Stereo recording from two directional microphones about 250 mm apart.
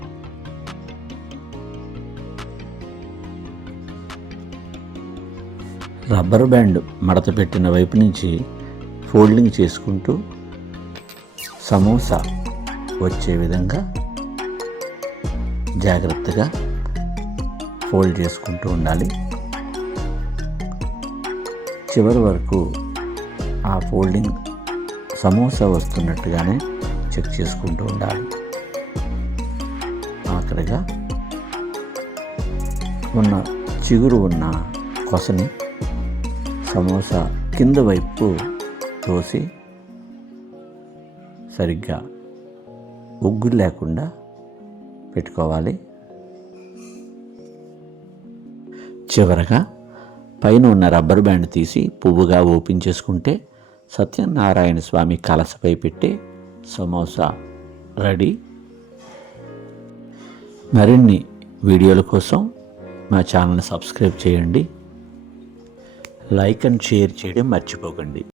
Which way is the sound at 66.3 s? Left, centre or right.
Right.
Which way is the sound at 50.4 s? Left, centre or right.
Right.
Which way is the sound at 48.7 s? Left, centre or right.
Right.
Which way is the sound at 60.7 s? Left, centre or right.
Right.